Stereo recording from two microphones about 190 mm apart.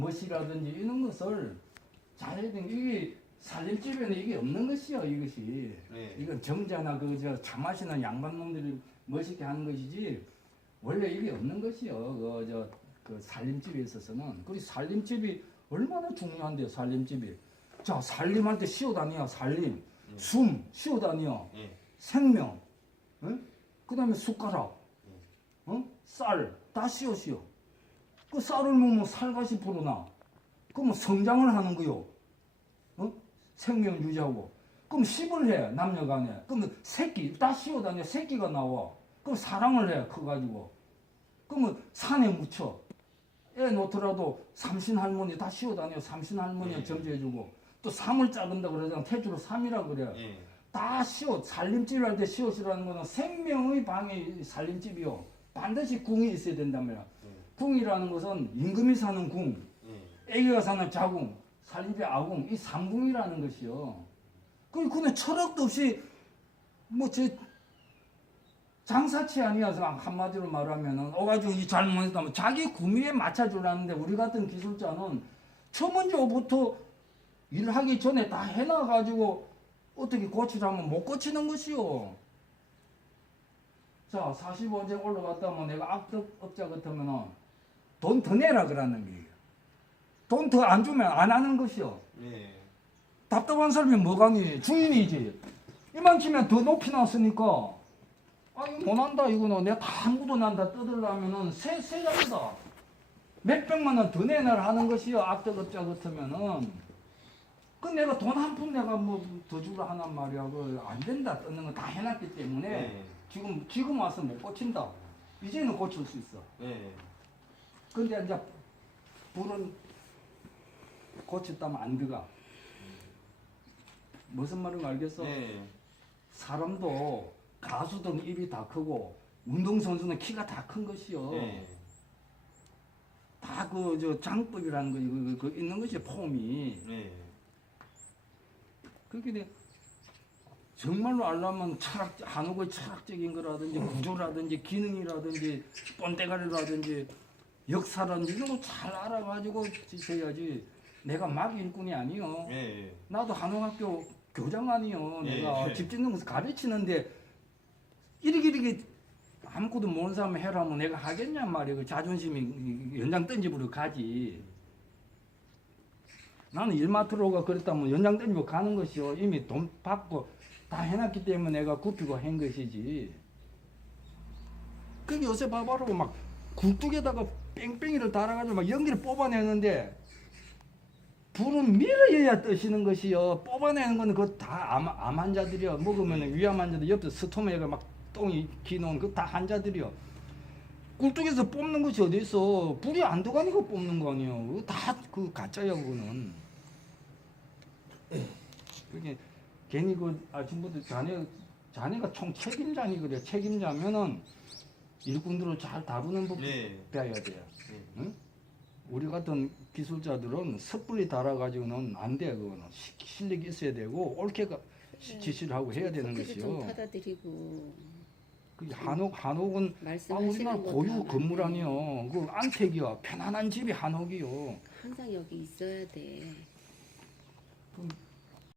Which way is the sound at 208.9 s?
Centre (ahead or behind).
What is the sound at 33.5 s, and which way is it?
Speech, 15° left (ahead or behind).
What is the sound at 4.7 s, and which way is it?
Speech, 15° left (ahead or behind).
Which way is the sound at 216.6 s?
55° left (ahead or behind).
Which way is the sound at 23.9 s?
20° left (ahead or behind).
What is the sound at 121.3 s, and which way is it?
A man's voice, 10° left (ahead or behind).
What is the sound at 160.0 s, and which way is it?
Speech, 10° left (ahead or behind).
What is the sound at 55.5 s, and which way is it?
Speech, 15° left (ahead or behind).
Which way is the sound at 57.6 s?
15° left (ahead or behind).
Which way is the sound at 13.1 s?
15° left (ahead or behind).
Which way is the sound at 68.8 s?
15° left (ahead or behind).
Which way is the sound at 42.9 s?
10° left (ahead or behind).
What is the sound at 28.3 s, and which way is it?
Speech, 15° left (ahead or behind).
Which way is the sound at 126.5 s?
10° left (ahead or behind).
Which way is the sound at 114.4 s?
5° left (ahead or behind).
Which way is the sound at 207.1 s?
15° left (ahead or behind).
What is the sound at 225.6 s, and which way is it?
Speech, 50° left (ahead or behind).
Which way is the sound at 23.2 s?
20° left (ahead or behind).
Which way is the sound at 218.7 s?
Centre (ahead or behind).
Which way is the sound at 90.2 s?
15° left (ahead or behind).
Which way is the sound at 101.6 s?
5° left (ahead or behind).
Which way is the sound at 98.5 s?
5° left (ahead or behind).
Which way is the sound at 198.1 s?
55° right (ahead or behind).